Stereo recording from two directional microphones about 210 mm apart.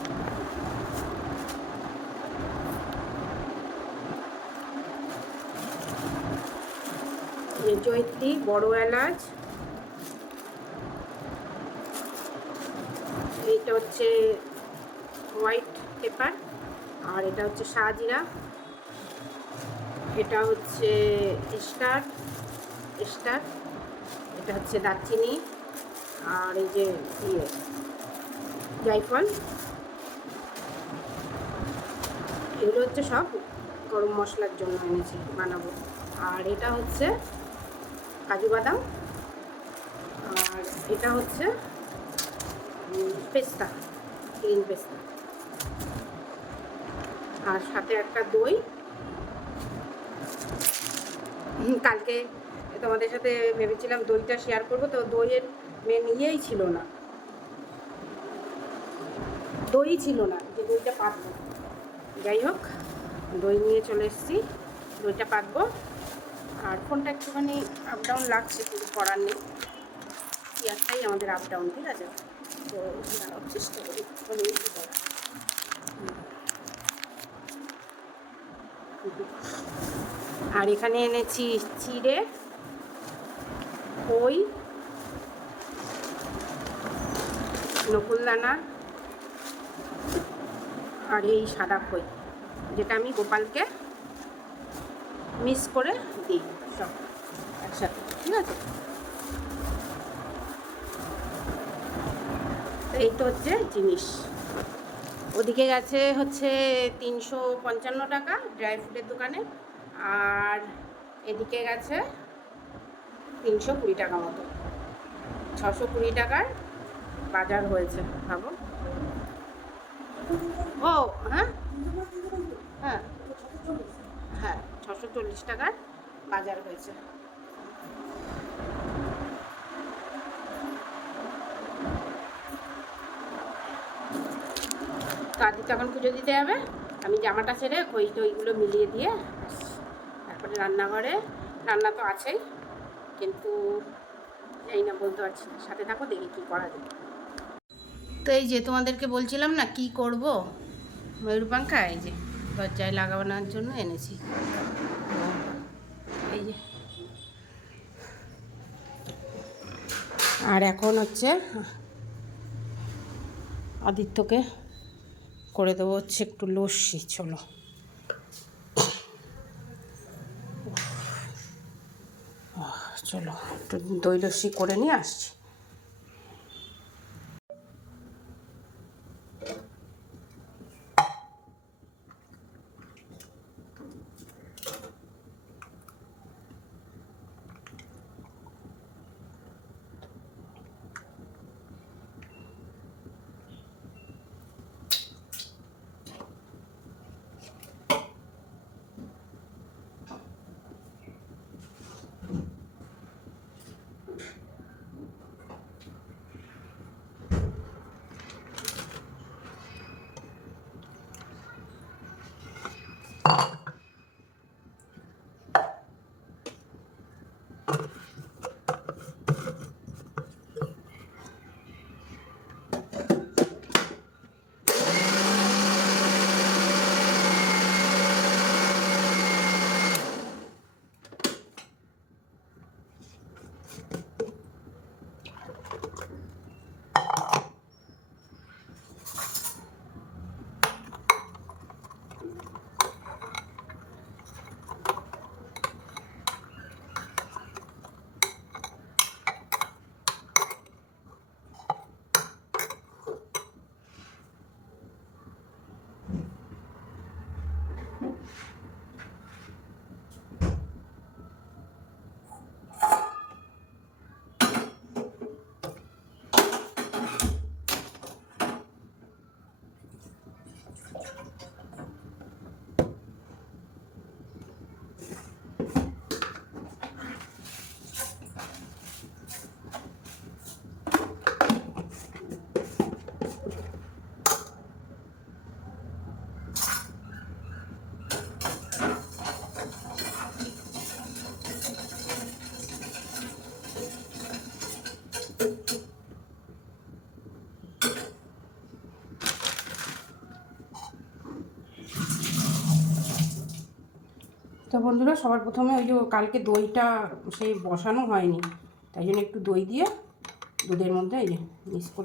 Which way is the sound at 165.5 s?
20° left (ahead or behind).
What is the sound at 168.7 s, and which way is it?
Cough, 20° left (ahead or behind).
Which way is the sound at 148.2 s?
Centre (ahead or behind).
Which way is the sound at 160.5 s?
20° left (ahead or behind).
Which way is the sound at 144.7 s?
Centre (ahead or behind).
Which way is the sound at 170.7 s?
35° left (ahead or behind).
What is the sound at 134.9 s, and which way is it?
A woman's voice, centre (ahead or behind).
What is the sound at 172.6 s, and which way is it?
Speech, 15° left (ahead or behind).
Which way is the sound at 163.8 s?
35° left (ahead or behind).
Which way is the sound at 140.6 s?
5° left (ahead or behind).